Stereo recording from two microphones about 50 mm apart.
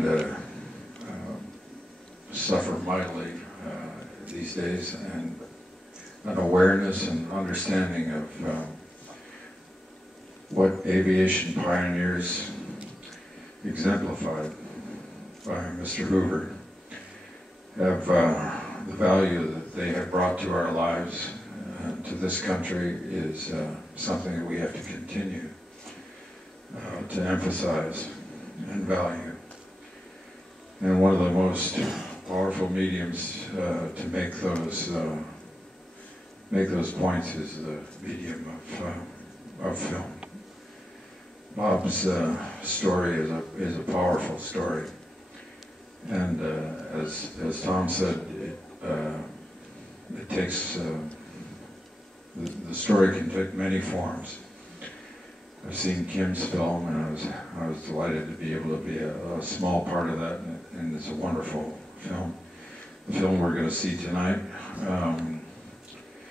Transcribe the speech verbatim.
uh, uh, suffer mightily uh, these days, and an awareness and understanding of uh, what aviation pioneers exemplified by Mister Hoover have uh, the value that they have brought to our lives, uh, to this country, is uh, something that we have to continue uh, to emphasize and value. And one of the most powerful mediums uh, to make those uh, make those points is the medium of uh, of film. Bob's uh, story is a is a powerful story, and uh, as as Tom said, it, uh, it takes uh, the, the story can take many forms. I've seen Kim's film, and I was I was delighted to be able to be a, a small part of that, and, and it's a wonderful film. The film we're going to see tonight um,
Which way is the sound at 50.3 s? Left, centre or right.
Left.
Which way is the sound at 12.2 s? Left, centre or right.
Left.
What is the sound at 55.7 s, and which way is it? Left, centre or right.
A man's voice, left.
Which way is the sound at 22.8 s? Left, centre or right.
Centre.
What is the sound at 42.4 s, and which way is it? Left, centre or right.
A man's voice, left.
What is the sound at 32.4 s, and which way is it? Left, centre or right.
A man's voice, centre.